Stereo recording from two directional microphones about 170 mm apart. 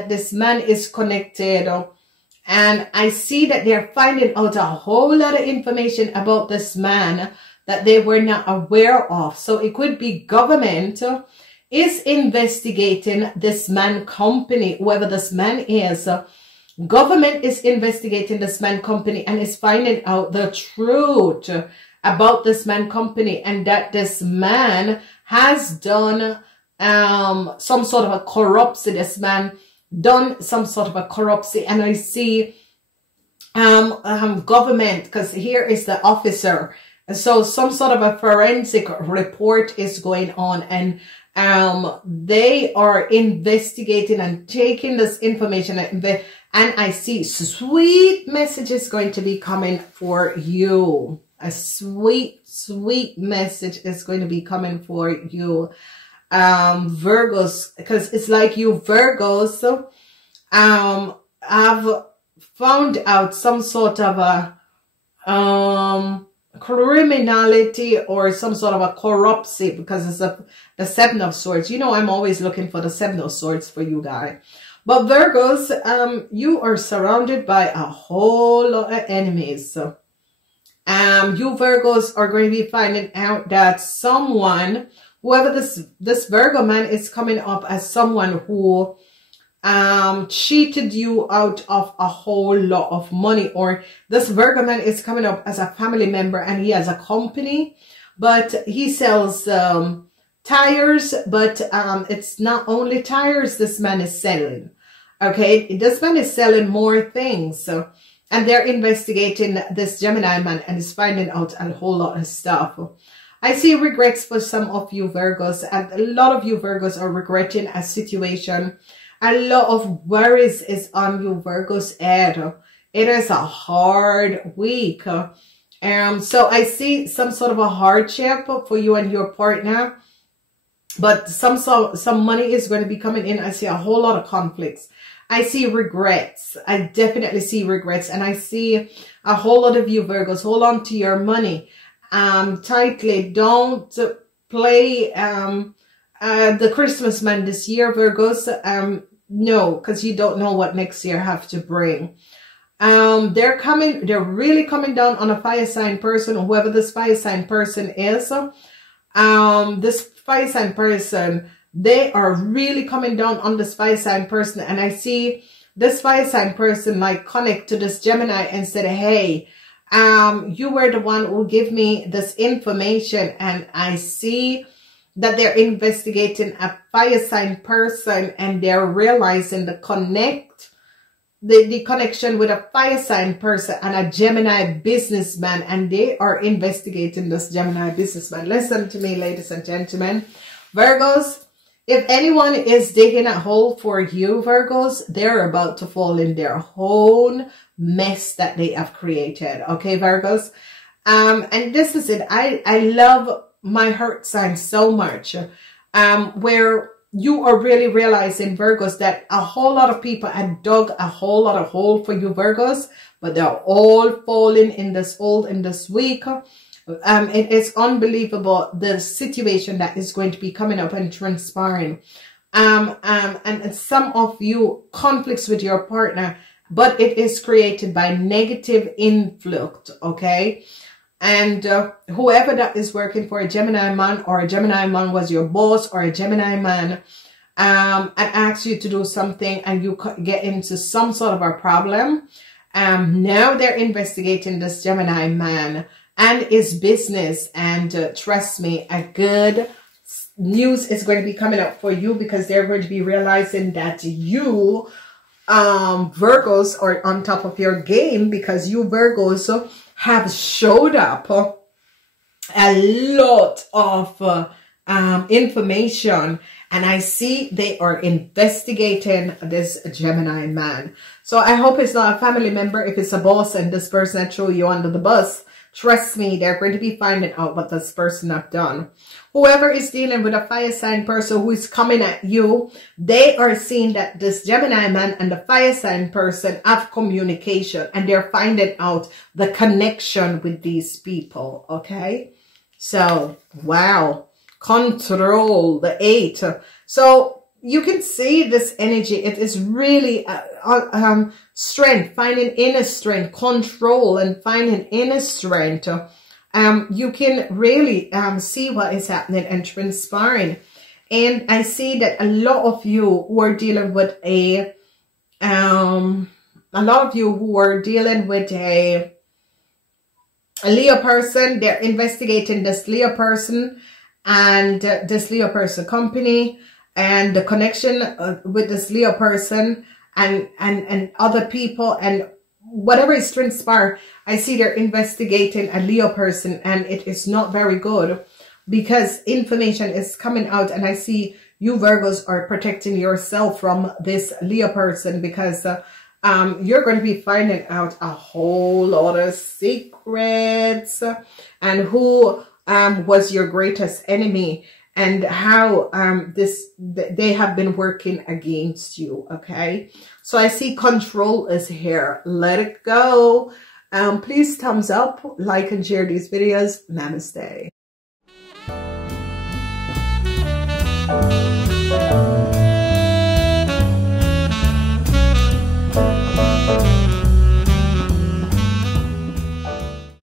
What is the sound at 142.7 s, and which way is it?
Speech, 30° left (ahead or behind).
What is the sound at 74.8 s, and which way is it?
Speech, 30° left (ahead or behind).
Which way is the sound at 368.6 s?
Centre (ahead or behind).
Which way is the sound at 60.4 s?
30° left (ahead or behind).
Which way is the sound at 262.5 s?
35° left (ahead or behind).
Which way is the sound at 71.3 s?
30° left (ahead or behind).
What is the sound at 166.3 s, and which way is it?
A woman's voice, 30° left (ahead or behind).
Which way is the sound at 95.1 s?
30° left (ahead or behind).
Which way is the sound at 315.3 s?
30° left (ahead or behind).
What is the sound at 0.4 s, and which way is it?
A woman's voice, 30° left (ahead or behind).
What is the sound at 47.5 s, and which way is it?
Speech, 30° left (ahead or behind).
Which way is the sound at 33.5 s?
35° left (ahead or behind).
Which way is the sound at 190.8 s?
30° left (ahead or behind).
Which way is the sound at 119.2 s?
30° left (ahead or behind).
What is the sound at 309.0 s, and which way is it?
A woman's voice, 30° left (ahead or behind).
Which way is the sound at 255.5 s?
25° left (ahead or behind).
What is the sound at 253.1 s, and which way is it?
Speech, 45° left (ahead or behind).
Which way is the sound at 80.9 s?
30° left (ahead or behind).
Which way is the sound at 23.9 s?
30° left (ahead or behind).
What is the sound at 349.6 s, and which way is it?
Speech, 35° left (ahead or behind).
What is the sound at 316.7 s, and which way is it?
Speech, 30° left (ahead or behind).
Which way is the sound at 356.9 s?
30° left (ahead or behind).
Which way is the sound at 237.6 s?
30° left (ahead or behind).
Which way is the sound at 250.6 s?
30° left (ahead or behind).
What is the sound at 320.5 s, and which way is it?
A woman's voice, 30° left (ahead or behind).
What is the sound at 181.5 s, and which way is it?
A woman's voice, 30° left (ahead or behind).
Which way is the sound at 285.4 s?
35° left (ahead or behind).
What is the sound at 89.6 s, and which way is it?
Speech, 30° left (ahead or behind).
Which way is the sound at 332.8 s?
30° left (ahead or behind).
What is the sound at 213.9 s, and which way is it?
Speech, 30° left (ahead or behind).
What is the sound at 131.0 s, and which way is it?
Speech, 30° left (ahead or behind).